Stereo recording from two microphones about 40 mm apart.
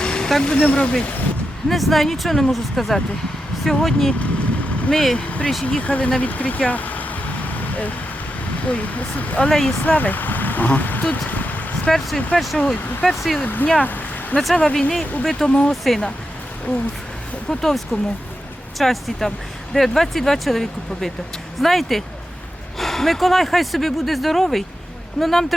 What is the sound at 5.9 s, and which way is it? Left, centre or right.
Speech, left.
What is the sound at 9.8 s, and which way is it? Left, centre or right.
Speech, left.